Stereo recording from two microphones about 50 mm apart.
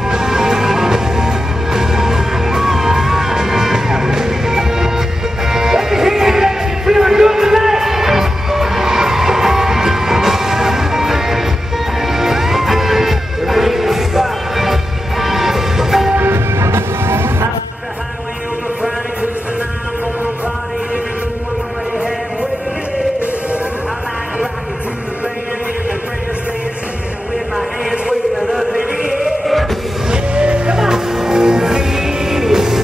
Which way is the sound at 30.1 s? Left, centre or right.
Right.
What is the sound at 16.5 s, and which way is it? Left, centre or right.
Music, right.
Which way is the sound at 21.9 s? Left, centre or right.
Centre.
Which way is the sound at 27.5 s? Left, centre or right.
Centre.